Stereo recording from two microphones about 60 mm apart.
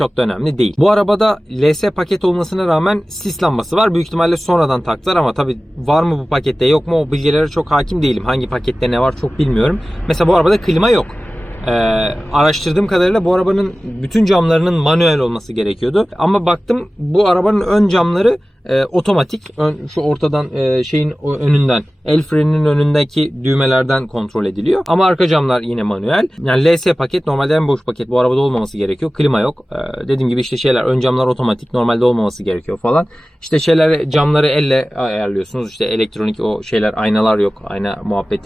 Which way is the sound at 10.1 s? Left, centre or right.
Centre.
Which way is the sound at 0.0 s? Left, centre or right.
Centre.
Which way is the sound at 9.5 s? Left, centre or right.
Centre.